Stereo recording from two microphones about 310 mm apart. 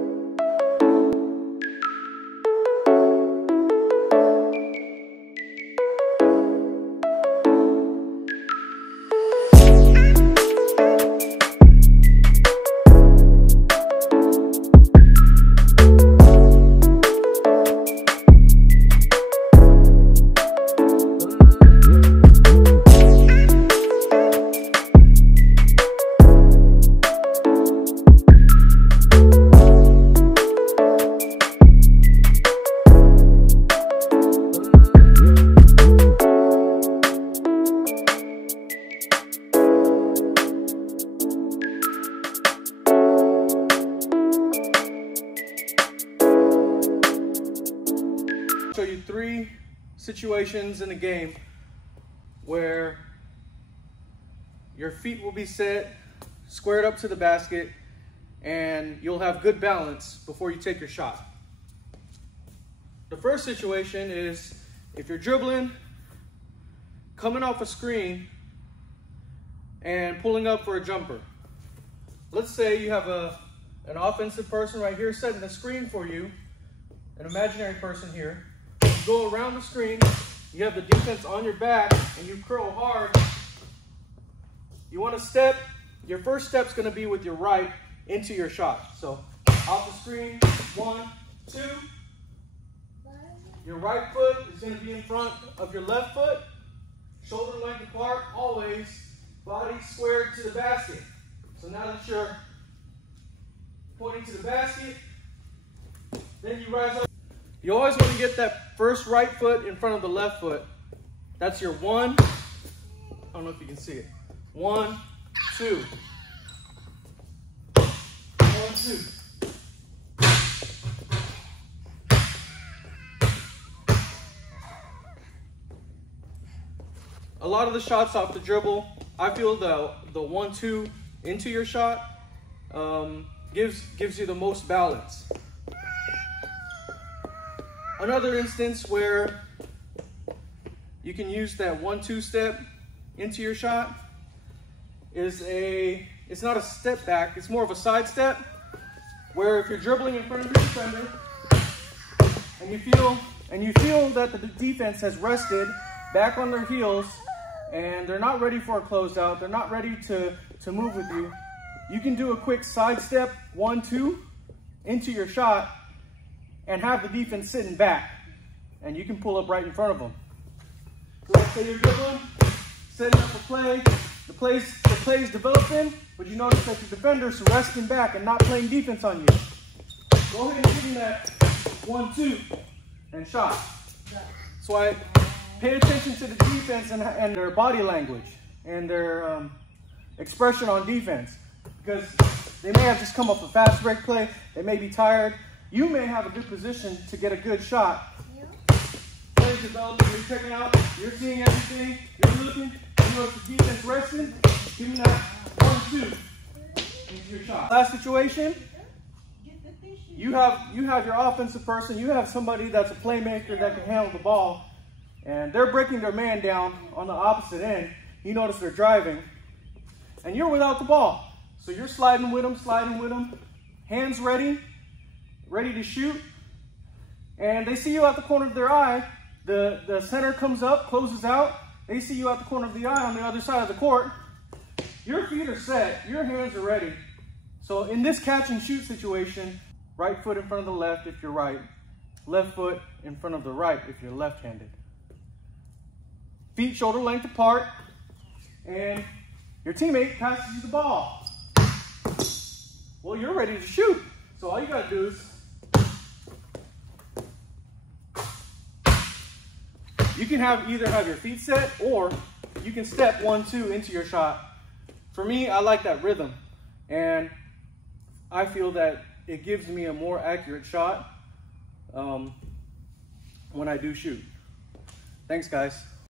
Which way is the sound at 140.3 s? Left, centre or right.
Right.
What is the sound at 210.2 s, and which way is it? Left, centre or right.
A man's voice, centre.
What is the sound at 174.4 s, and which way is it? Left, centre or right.
Speech, centre.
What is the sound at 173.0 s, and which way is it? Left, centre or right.
Speech, centre.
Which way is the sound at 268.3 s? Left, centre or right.
Centre.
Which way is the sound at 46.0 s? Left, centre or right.
Centre.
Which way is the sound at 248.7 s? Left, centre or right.
Centre.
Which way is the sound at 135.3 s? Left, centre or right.
Right.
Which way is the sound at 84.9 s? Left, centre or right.
Centre.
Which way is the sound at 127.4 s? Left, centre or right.
Centre.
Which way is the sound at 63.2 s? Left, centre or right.
Centre.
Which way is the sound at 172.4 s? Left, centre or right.
Centre.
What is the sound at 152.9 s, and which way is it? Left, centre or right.
Speech, centre.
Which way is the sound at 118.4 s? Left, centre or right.
Centre.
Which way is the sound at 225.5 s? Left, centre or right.
Centre.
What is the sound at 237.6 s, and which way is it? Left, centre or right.
Speech, centre.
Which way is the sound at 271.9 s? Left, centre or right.
Centre.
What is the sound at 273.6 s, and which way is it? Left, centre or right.
Speech, centre.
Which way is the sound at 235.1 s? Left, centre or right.
Centre.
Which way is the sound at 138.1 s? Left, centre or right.
Centre.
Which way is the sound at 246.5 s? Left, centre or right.
Centre.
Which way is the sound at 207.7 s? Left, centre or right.
Centre.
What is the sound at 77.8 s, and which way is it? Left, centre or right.
A man's voice, centre.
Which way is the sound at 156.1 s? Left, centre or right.
Centre.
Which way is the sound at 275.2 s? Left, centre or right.
Centre.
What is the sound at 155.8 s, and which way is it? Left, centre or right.
Cat, centre.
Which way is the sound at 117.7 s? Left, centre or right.
Centre.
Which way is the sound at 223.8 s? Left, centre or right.
Centre.